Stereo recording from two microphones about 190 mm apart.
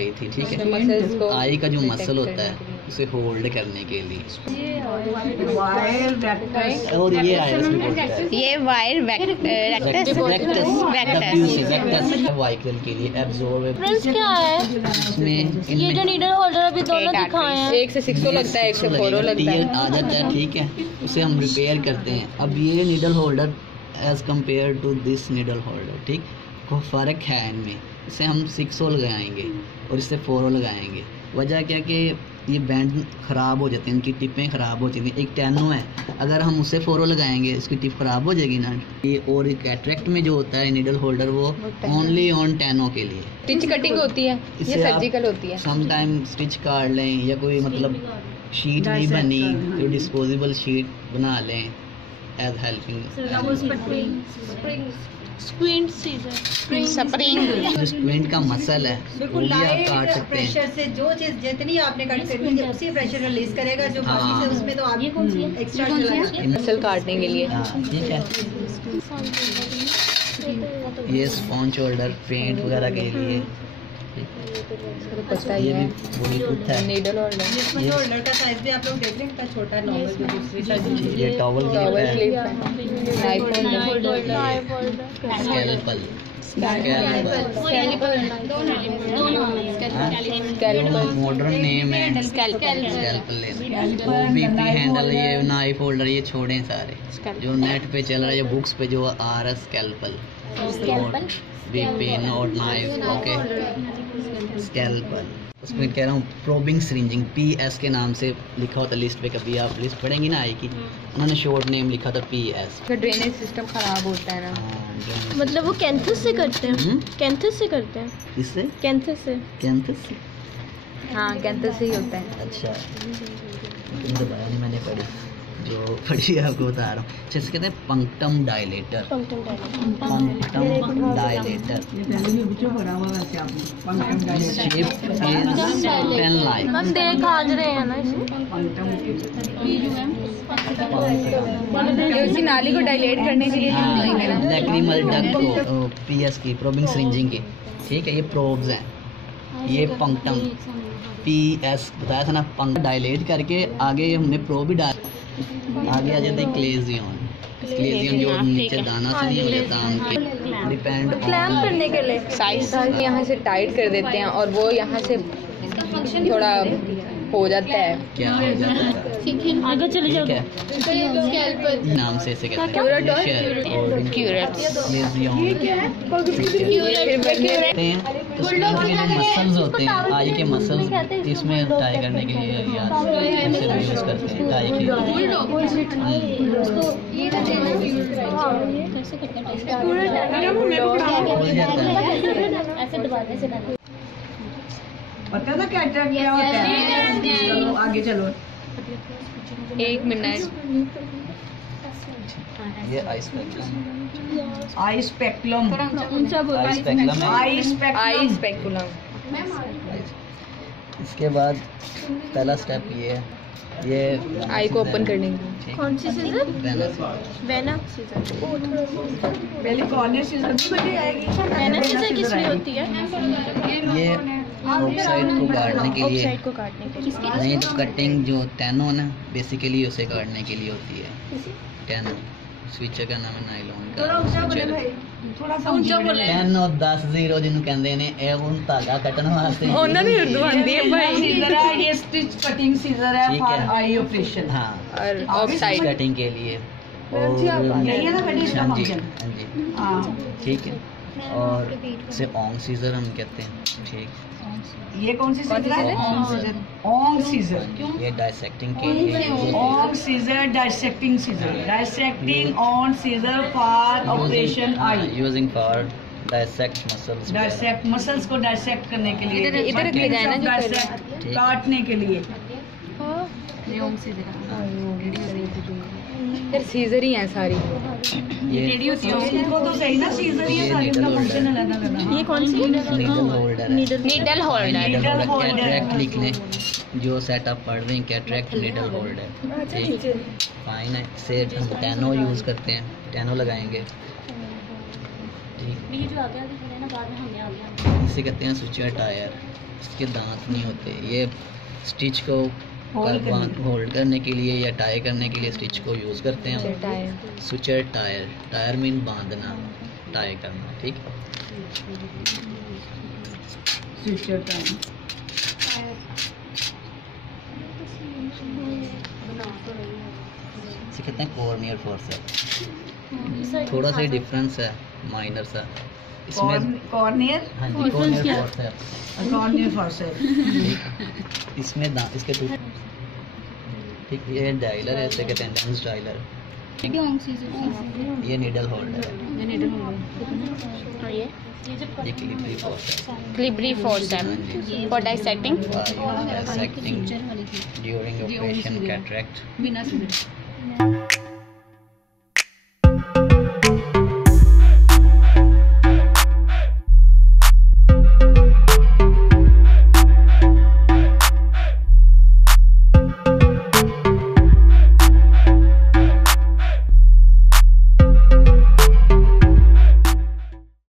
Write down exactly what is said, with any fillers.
थी, ठीक है। आई का जो मसल होता है उसे होल्ड करने के लिए वायर वेक्टस, और ये आया ये वायर वेक्टस वेक्टस वाइकल के लिए एब्जॉर्ब क्या है इसमें। ये जो नीडल होल्डर अभी दोनों दिखाए हैं, एक से सिक्स लगता है, एक से फोर लगता है, आ जाता है, ठीक है। उसे हम रिपेयर करते हैं। अब ये needle holder as compare to this needle holder, ठीक, को फ़र्क है इनमें। इसे हम सिक्स लगाएंगे और इससे फोर लगाएंगे। वजह क्या कि ये बैंड ख़राब हो जाते हैं, इनकी टिपें ख़राब हो जाती हैं। एक टेनो है, अगर हम उससे फोर लगाएंगे इसकी टिप ख़राब हो जाएगी ना। ये और एक कैटरेक्ट में जो होता है नीडल होल्डर वो ओनली ऑन टेनो के लिए स्टिच कटिंग होती है, ये सर्जिकल होती है। सम टाइम स्टिच काट लें या कोई मतलब शीट नहीं बनी तो डिस्पोजेबल शीट बना लें as helping squint scissor spring squint का मसल है, वो भी आप काट सकते हैं। प्रेशर से जो चीज जितनी आपने कट करनी है उसी प्रेशर रिलीज करेगा, जो बाकी से उसमें तो आप ये कौन सी है एक्स्ट्रा चलाएंगे मसल काटने के लिए, ठीक है। ये स्पॉन्ज होल्डर पेंट वगैरह के लिए, ये भी पूरी कुछ है। नीडल होल्डर, ये होल्डर का साइज भी आप लोग देख रहे हैं, कितना छोटा है नॉर्मल जो दूसरी साइज। ये टॉवल क्लिप है, नाइफ होल्डर, स्कैल्पल स्कैल्पल दोनों मॉडर्न नेम है, स्कैल्पल वो भी हैंडल, ये नाइफ होल्डर, ये छोड़े सारे जो नेट पे चल रहा है, जो बुक्स पे जो आ रहा है स्कैल्पल भी पेन और नाइफ, ओके स्कैल्पल। उसमें कह रहा हूँ प्रोबिंग सिरिंजिंग, पी एस के नाम से लिखा होता लिस्ट पे, कभी आप लिस्ट पढ़ेंगी ना आई की, उन्होंने शॉर्ट नेम लिखा था पी एस। ड्रेनेज सिस्टम खराब होता है ना, मतलब वो कैंथस से करते हैं, कैंथस से करते हैं, किससे? कैंथस से, कैंथस से, हाँ कैंथस से ही होता है। अच्छा बताया नहीं मैंने, पढ़ी जो पढ़ी आपको बता रहा हूँ। जैसे कहते हैं पंक्टम डायलेटर, पंक्टम डायलेटर हम देख आज रहे हैं ना इसे, नाली को डायलेट करने के लिए लैक्रिमल डक्ट को, पीएस की प्रोबिंग सिरिंजिंग की, ठीक है। ये प्रोब्स हैं, ये पंक्टम पी एस बताया था ना, पंक्ट डायलेट करके आगे हमने प्रोब भी डाल, आगे आ जाता है क्लेजियन, क्लेजियन जो नीचे दाना से नहीं हो जाता उनके डिपेंड क्लैम्प करने के लिए साइज यहाँ से टाइट कर देते हैं और वो यहाँ से थोड़ा हो जाता है, क्या हो जाता है आगे चले जाओ नाम से ऐसे कहते हैं मसल्स होते हैं, आई के मसल्स इसमें टाई करने के लिए यूज करते हैं, टाई के लिए। पता था कैटरेक्ट क्या होता है? चलो आगे चलो। एक मिनट। ये आई स्पेकुलम। आई स्पेकुलम। आई स्पेकुलम। आई स्पेकुलम। इसके बाद पहला स्टेप ये है, ये आई को ओपन करने की। कौन सी सीजन? Vena season. पहले कॉर्नर सीजन बनी आएगी। वेना सीजन किस लिए होती है? ये ऑफसाइड को काटने के लिए। ऑफसाइड को काटने के लिए नहीं, तो कटिंग जो टैनो ना बेसिकली उसे काटने के लिए होती है। टैनो स्विचर का नाम है नायलॉन का। थोड़ा सा ऊंचा बोले। टैनो दस जीरो जिन्हों कहते ने ए उन धागा कटने वास्ते ਉਹਨਾਂ ਦੀ ਉਰਦੂ ਆਂਦੀ ਹੈ भाई। सीजर है ये, स्टिच कटिंग सीजर है फॉर आई ऑपरेशन। हां, और ऑफसाइड कटिंग के लिए। और यही है ना कटिंग का फंक्शन। हां जी, हां ठीक है। और इसे ऑंग सीजर हम कहते हैं। ठीक, ये कौन सी सीजर है? Aung scissor. ऑंग सीजर ये डाइसेक्टिंग के लिए। Aung scissor dissecting scissor. Dissecting on scissor for operation I, using for dissect muscles. Dissect muscles को डाइसेक्ट करने के लिए, इधर इधर ले जाना जो डाइसेक्ट काटने के लिए। ये ऑंग सीजर यार, सीजर ही है सारी। ये टेडी होती है उनको तो सही ना, सीजर ही है सारी, का फंक्शन अलग अलग है। ये कौन सी? Needle holder. Needle holder. Needle holder cataract लिख लें, जो सेटअप पढ़ रहे हैं कैटरेक्ट नीडल होल्डर। ठीक है, फाइन है। से हम टैनो यूज करते हैं, टैनो लगाएंगे। ठीक, ये जो आगे आगे खड़े हैं ना, बाद में हमने आ गया, इसे कहते हैं सुचर टायर। इसके दांत नहीं होते। ये स्टिच को होल्ड करने के लिए या टाई करने के लिए स्टिच को यूज करते हैं। Suture tyre. टायर मीन बांधना, टाई करना। ठीक, सुचर टायर। इसे कहते हैं कॉर्नियर फोर्सेप्स। थोड़ा सा डिफरेंस है, माइनर सा इसमें। कॉर्नियर, हाँ जी, कॉर्नियर फोर्सेप्स। कॉर्नियर फोर्सेप्स इसमें दांत इसके टूट। ठीक, ये डायलर है, इसे कहते हैं टेंडेंस डायलर। ये नीडल होल्डर है। ये नीडल होल्डर। और ये ये क्लिपरी forceps. क्लिपरी forceps for dissecting. Dissecting during operation cataract. बिना सीजर।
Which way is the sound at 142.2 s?
10° left (ahead or behind).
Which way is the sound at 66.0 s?
25° right (ahead or behind).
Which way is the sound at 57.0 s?
5° right (ahead or behind).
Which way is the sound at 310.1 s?
65° right (ahead or behind).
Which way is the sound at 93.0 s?
55° right (ahead or behind).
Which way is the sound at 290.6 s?
65° right (ahead or behind).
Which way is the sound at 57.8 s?
50° right (ahead or behind).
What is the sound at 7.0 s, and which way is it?
Speech, 40° right (ahead or behind).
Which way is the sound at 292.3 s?
60° right (ahead or behind).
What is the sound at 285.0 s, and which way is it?
Speech, 45° right (ahead or behind).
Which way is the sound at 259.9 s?
40° right (ahead or behind).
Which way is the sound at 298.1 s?
60° right (ahead or behind).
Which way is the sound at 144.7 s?
40° right (ahead or behind).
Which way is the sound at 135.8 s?
25° right (ahead or behind).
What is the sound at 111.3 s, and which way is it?
Speech, 30° right (ahead or behind).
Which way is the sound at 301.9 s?
60° right (ahead or behind).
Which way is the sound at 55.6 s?
Centre (ahead or behind).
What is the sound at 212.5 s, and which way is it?
Speech, 55° right (ahead or behind).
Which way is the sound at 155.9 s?
65° right (ahead or behind).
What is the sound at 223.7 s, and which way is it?
Speech, 40° right (ahead or behind).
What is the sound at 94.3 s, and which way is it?
Speech, 55° right (ahead or behind).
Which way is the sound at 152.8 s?
25° right (ahead or behind).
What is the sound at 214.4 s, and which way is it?
Speech, centre (ahead or behind).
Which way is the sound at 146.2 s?
40° right (ahead or behind).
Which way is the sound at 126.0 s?
50° right (ahead or behind).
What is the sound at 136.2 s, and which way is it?
Speech, 45° right (ahead or behind).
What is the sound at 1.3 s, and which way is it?
Speech, 50° right (ahead or behind).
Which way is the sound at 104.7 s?
45° right (ahead or behind).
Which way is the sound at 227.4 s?
60° right (ahead or behind).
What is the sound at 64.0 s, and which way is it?
A man's voice, 55° right (ahead or behind).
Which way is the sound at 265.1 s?
55° right (ahead or behind).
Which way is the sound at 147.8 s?
55° right (ahead or behind).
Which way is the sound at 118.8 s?
10° right (ahead or behind).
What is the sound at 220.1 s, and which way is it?
Speech, 50° right (ahead or behind).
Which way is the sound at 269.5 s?
Centre (ahead or behind).